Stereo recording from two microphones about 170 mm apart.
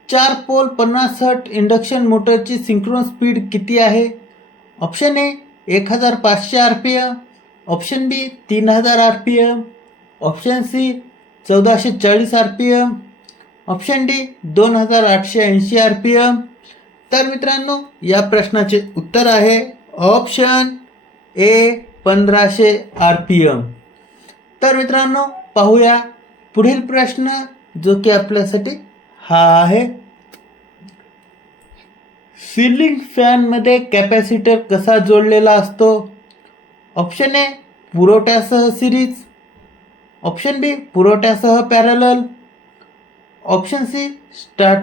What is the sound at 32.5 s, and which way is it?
Speech, 45° left (ahead or behind).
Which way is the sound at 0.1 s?
40° left (ahead or behind).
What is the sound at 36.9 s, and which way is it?
Speech, 45° left (ahead or behind).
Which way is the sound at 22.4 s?
40° left (ahead or behind).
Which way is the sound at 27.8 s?
35° left (ahead or behind).